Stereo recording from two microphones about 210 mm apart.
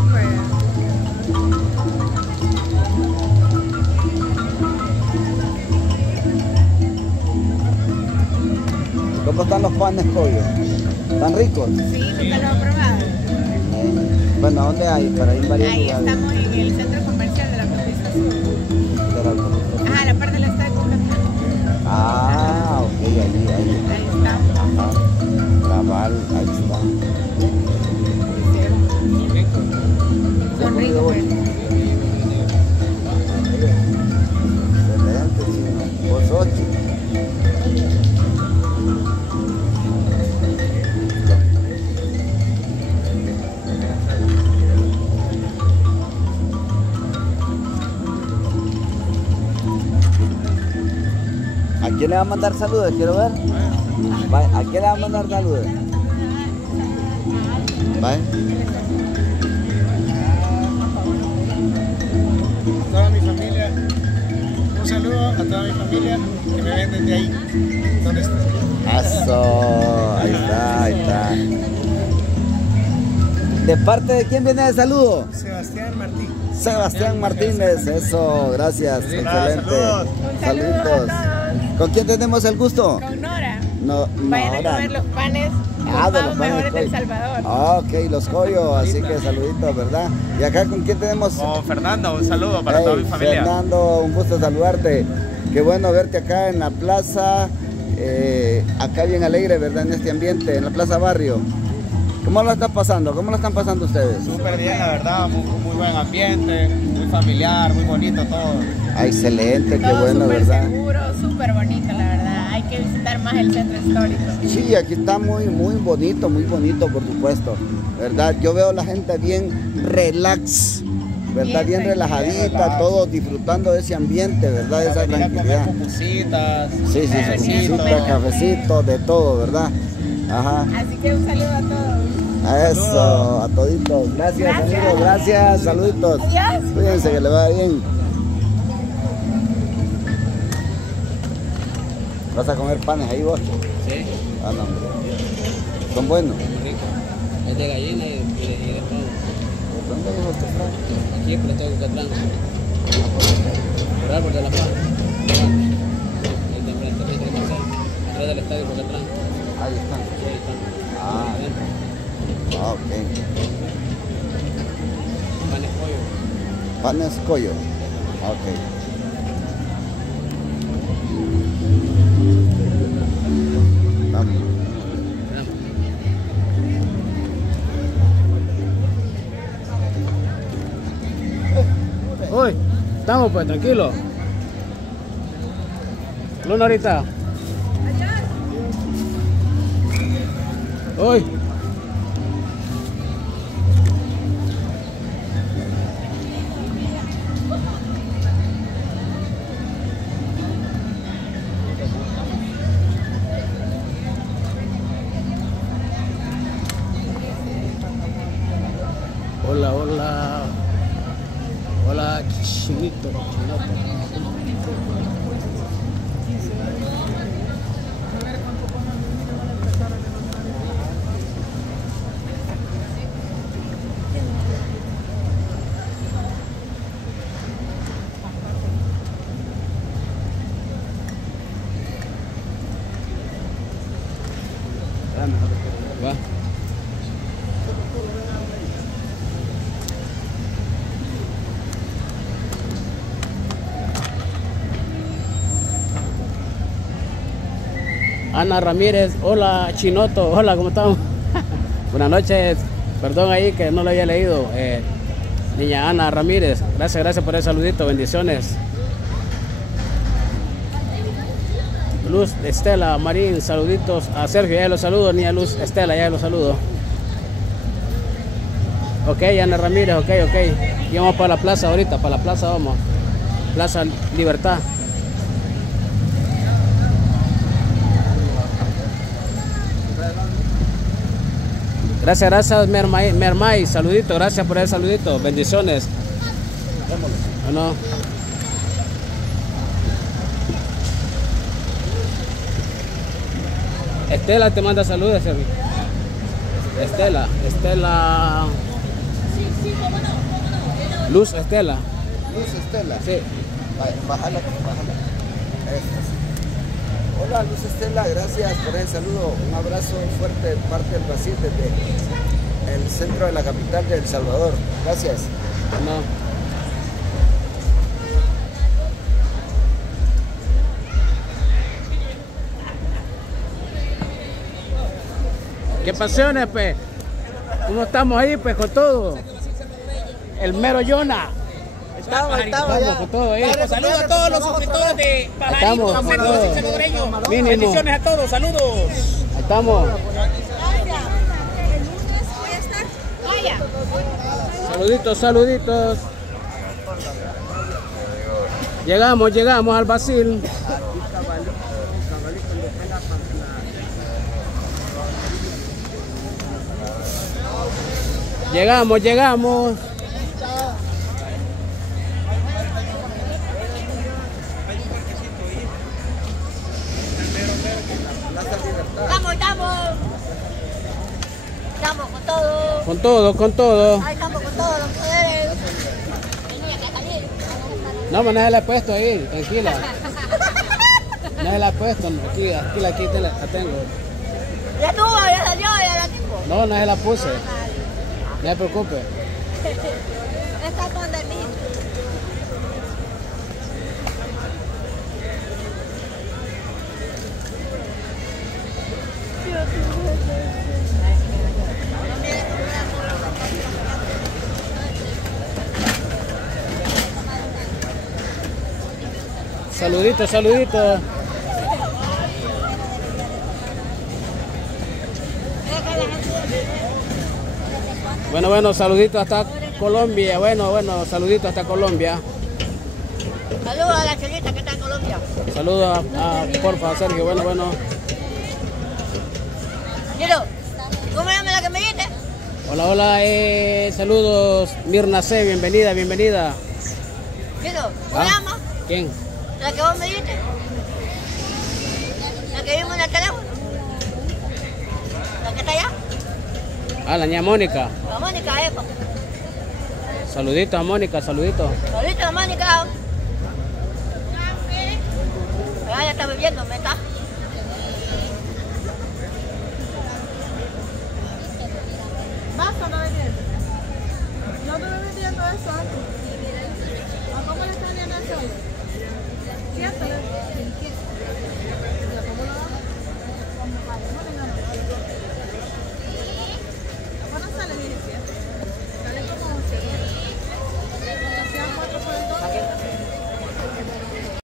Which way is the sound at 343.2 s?
30° right (ahead or behind).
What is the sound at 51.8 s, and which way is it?
Speech, 5° left (ahead or behind).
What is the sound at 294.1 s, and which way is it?
Speech, 25° left (ahead or behind).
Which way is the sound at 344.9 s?
20° left (ahead or behind).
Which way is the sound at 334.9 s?
40° left (ahead or behind).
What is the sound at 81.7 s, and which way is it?
Speech, 25° left (ahead or behind).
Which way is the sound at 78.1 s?
20° left (ahead or behind).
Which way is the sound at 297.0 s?
25° left (ahead or behind).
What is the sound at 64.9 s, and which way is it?
Speech, centre (ahead or behind).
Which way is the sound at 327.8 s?
5° left (ahead or behind).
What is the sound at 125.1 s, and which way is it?
Speech, 20° left (ahead or behind).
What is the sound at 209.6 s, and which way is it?
Speech, 20° left (ahead or behind).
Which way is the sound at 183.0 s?
15° left (ahead or behind).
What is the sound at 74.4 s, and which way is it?
Speech, 55° left (ahead or behind).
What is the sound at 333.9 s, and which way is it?
A man's voice, 15° left (ahead or behind).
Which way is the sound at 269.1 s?
10° left (ahead or behind).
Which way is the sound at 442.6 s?
5° right (ahead or behind).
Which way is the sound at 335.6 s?
20° left (ahead or behind).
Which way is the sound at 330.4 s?
15° left (ahead or behind).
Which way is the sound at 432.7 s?
25° left (ahead or behind).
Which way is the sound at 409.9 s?
10° left (ahead or behind).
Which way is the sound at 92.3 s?
5° left (ahead or behind).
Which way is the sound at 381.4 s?
20° right (ahead or behind).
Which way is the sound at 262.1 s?
10° left (ahead or behind).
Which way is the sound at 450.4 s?
Centre (ahead or behind).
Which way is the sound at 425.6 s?
10° left (ahead or behind).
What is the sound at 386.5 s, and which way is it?
Speech, 25° right (ahead or behind).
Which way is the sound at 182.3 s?
20° left (ahead or behind).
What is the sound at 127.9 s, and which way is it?
Speech, 5° left (ahead or behind).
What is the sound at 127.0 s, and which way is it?
Speech, 5° left (ahead or behind).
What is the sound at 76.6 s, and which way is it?
Speech, 10° left (ahead or behind).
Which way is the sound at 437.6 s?
Centre (ahead or behind).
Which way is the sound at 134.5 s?
10° right (ahead or behind).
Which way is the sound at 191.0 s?
30° left (ahead or behind).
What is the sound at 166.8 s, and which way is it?
Speech, 20° left (ahead or behind).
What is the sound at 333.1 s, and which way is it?
Speech, 30° left (ahead or behind).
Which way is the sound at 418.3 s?
5° left (ahead or behind).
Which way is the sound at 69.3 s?
20° left (ahead or behind).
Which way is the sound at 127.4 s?
25° left (ahead or behind).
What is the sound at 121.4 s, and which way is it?
Speech, 5° left (ahead or behind).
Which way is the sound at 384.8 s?
10° right (ahead or behind).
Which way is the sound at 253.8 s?
10° left (ahead or behind).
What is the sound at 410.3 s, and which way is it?
Speech, centre (ahead or behind).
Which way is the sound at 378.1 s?
15° right (ahead or behind).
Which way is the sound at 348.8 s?
15° left (ahead or behind).